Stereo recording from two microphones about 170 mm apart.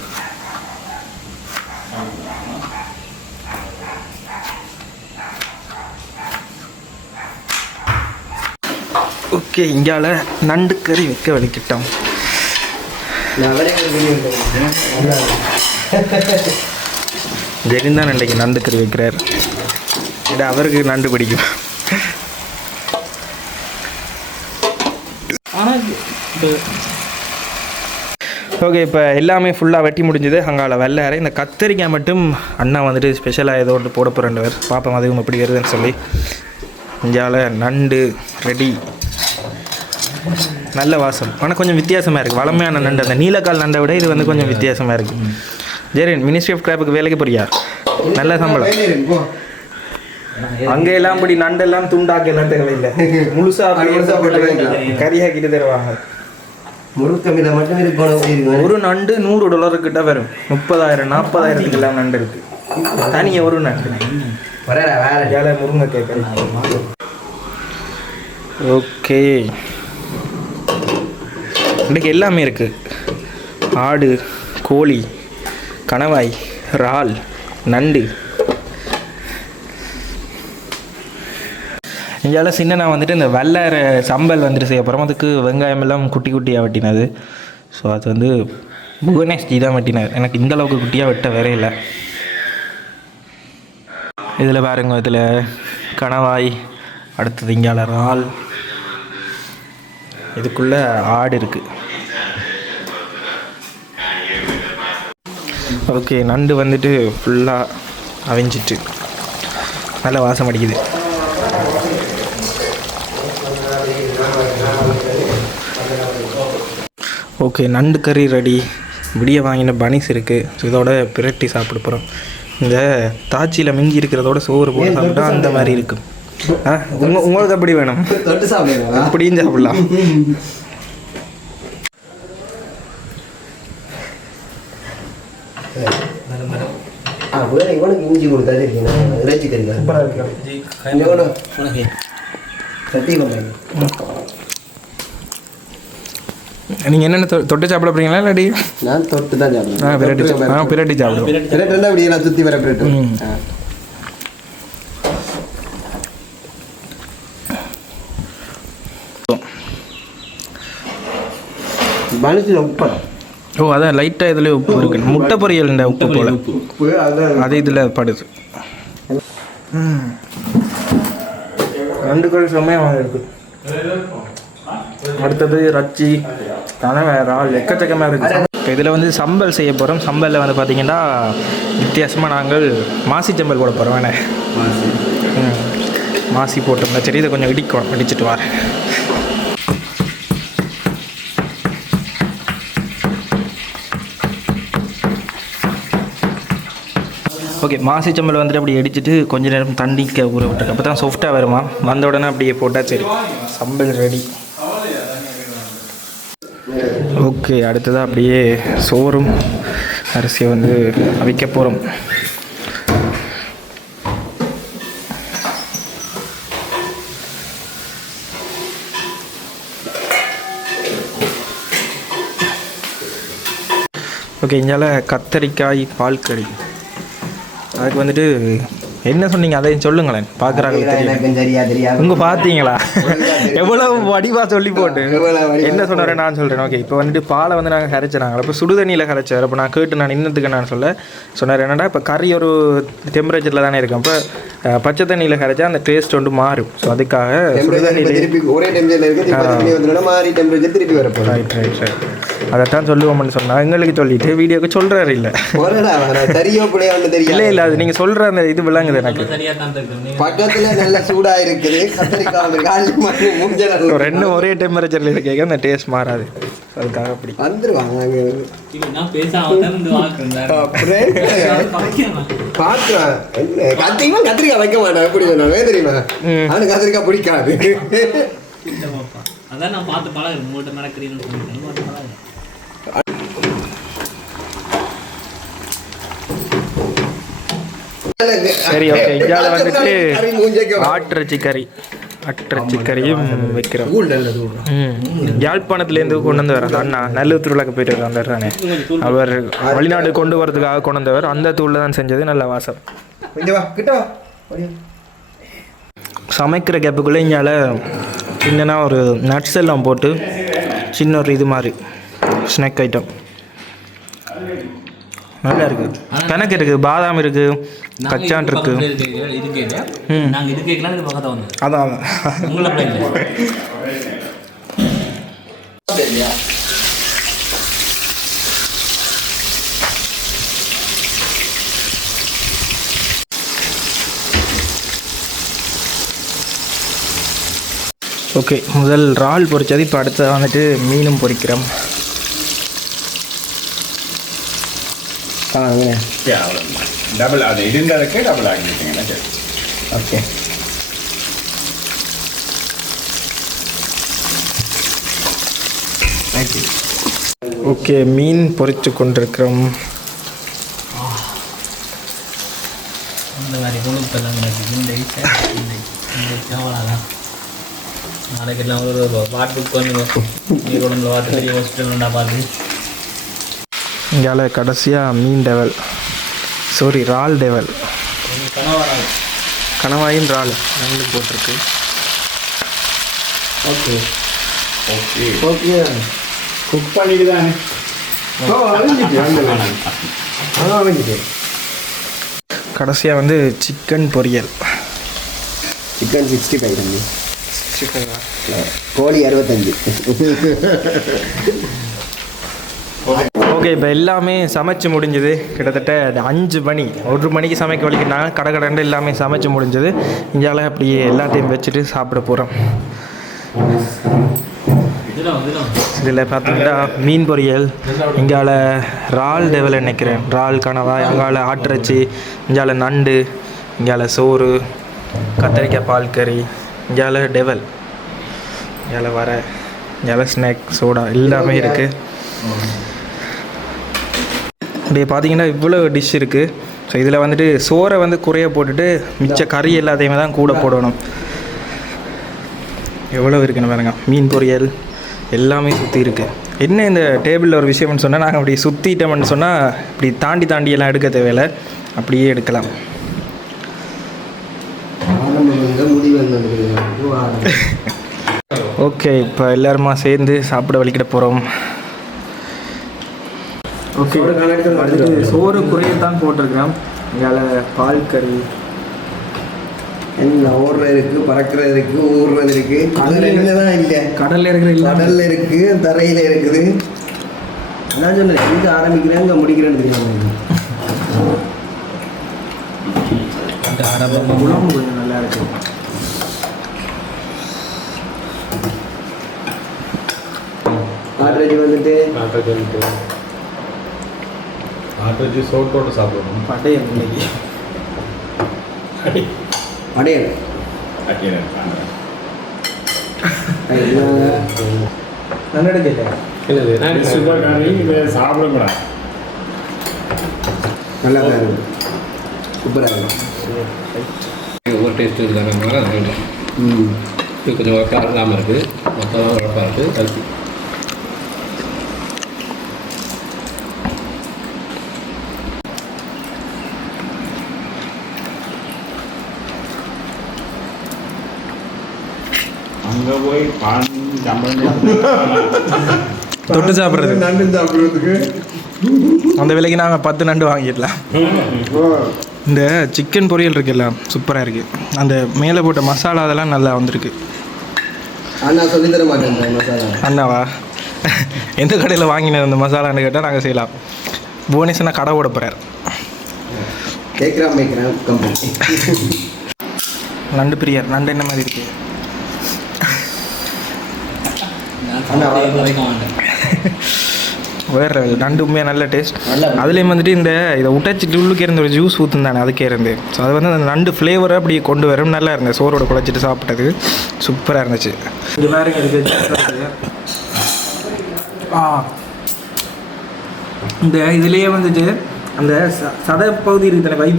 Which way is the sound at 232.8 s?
20° left (ahead or behind).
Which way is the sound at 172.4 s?
15° right (ahead or behind).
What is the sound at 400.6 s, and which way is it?
Speech, 70° right (ahead or behind).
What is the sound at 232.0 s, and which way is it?
Speech, centre (ahead or behind).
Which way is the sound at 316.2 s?
Centre (ahead or behind).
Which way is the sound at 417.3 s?
15° right (ahead or behind).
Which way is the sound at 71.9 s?
Centre (ahead or behind).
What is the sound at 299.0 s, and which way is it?
A man's voice, centre (ahead or behind).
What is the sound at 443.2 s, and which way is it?
Speech, 10° left (ahead or behind).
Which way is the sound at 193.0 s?
5° right (ahead or behind).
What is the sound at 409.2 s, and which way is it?
Speech, 25° right (ahead or behind).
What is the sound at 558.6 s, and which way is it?
Speech, centre (ahead or behind).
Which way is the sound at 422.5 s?
Centre (ahead or behind).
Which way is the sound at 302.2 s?
25° left (ahead or behind).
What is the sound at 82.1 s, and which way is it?
A man's voice, 15° right (ahead or behind).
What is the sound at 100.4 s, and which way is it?
Speech, 5° right (ahead or behind).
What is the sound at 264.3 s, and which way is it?
Speech, 25° right (ahead or behind).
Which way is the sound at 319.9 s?
Centre (ahead or behind).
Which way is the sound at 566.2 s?
15° left (ahead or behind).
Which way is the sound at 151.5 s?
20° left (ahead or behind).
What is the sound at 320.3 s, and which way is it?
Speech, 20° right (ahead or behind).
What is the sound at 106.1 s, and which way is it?
A man's voice, 20° right (ahead or behind).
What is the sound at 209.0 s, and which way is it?
Speech, 10° right (ahead or behind).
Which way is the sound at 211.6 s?
Centre (ahead or behind).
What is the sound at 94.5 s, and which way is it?
A man's voice, 25° right (ahead or behind).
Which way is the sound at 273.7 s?
30° left (ahead or behind).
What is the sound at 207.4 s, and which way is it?
Speech, 30° right (ahead or behind).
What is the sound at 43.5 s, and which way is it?
Speech, 15° right (ahead or behind).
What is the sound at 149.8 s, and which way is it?
A man's voice, 10° right (ahead or behind).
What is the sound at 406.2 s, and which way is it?
Speech, 30° right (ahead or behind).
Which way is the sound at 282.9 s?
70° left (ahead or behind).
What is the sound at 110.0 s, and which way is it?
Speech, 5° right (ahead or behind).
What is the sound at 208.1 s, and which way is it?
A man's voice, centre (ahead or behind).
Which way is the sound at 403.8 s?
25° right (ahead or behind).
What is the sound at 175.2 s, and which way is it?
Speech, 10° right (ahead or behind).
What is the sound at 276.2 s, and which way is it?
A man's voice, 10° left (ahead or behind).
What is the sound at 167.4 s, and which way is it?
A man's voice, 5° right (ahead or behind).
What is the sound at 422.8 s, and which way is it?
Speech, 5° left (ahead or behind).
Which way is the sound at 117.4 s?
10° right (ahead or behind).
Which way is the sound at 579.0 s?
40° right (ahead or behind).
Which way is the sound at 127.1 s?
20° left (ahead or behind).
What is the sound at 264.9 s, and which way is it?
A man's voice, 5° right (ahead or behind).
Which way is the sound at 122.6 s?
Centre (ahead or behind).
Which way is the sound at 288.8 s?
5° right (ahead or behind).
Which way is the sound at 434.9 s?
10° right (ahead or behind).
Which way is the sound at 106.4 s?
5° right (ahead or behind).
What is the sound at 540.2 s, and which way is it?
A man's voice, 10° right (ahead or behind).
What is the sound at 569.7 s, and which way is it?
Speech, 5° right (ahead or behind).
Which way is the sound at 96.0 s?
10° right (ahead or behind).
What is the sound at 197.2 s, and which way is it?
A man's voice, 5° right (ahead or behind).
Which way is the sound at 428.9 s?
Centre (ahead or behind).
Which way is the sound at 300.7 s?
20° left (ahead or behind).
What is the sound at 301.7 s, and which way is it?
Speech, 40° left (ahead or behind).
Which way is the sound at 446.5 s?
5° left (ahead or behind).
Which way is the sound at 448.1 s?
Centre (ahead or behind).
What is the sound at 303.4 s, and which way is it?
Speech, 45° right (ahead or behind).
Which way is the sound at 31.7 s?
15° right (ahead or behind).